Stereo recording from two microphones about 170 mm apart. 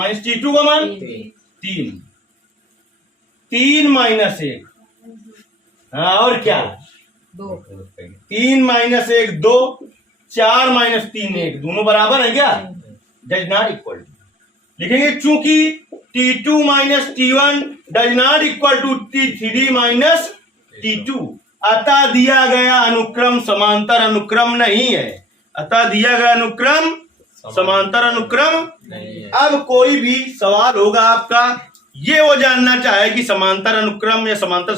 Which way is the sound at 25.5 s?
5° right (ahead or behind).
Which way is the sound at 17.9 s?
10° left (ahead or behind).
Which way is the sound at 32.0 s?
Centre (ahead or behind).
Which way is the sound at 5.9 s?
15° left (ahead or behind).